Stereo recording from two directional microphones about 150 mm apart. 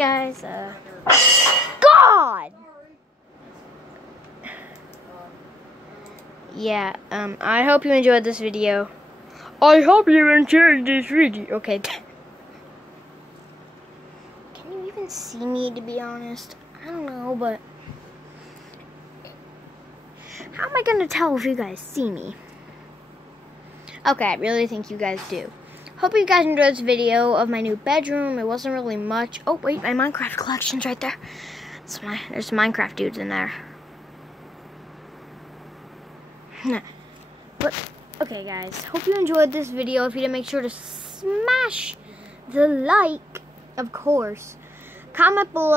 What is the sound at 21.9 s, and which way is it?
Speech, 15° right (ahead or behind).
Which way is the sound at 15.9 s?
5° left (ahead or behind).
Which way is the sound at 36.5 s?
Centre (ahead or behind).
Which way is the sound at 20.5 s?
15° right (ahead or behind).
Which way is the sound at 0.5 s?
20° right (ahead or behind).